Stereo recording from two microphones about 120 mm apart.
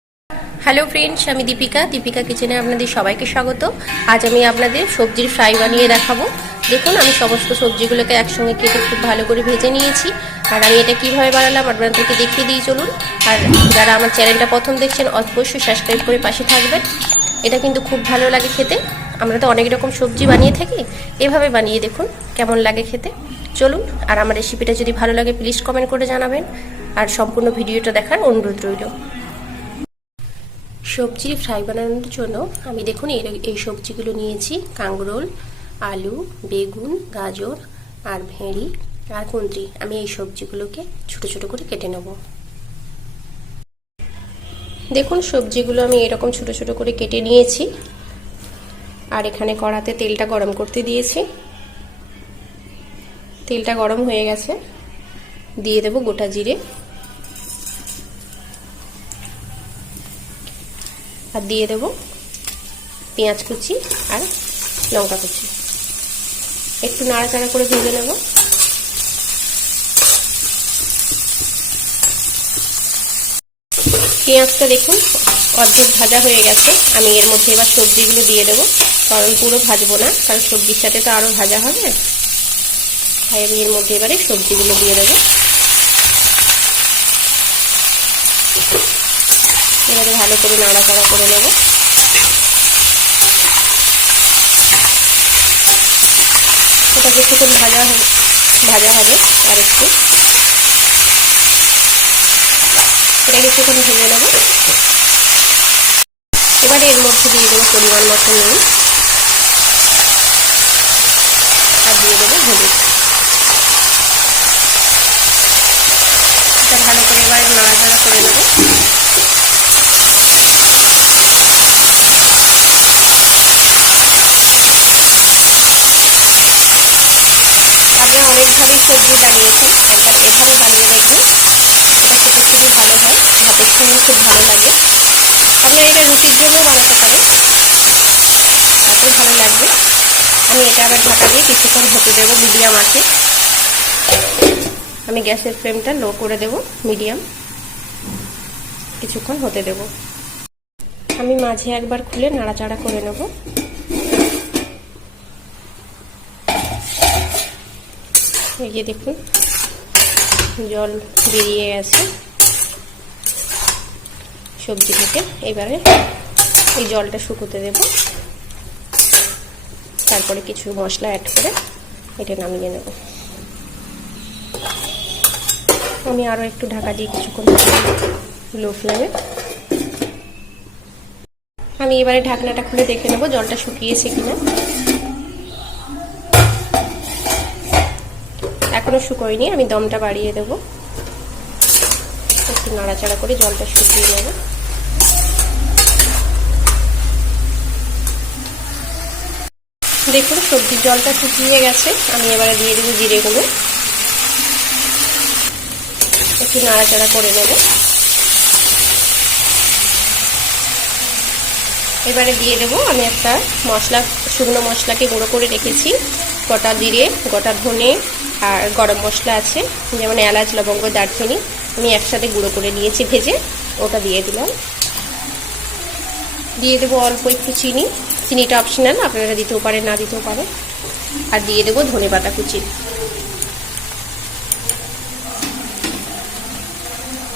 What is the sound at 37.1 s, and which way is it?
A woman's voice, centre (ahead or behind).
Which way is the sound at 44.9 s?
Centre (ahead or behind).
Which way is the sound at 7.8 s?
Centre (ahead or behind).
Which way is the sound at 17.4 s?
Centre (ahead or behind).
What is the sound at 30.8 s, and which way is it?
A woman's voice, centre (ahead or behind).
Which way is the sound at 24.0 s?
Centre (ahead or behind).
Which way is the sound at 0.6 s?
10° right (ahead or behind).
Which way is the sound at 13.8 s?
Centre (ahead or behind).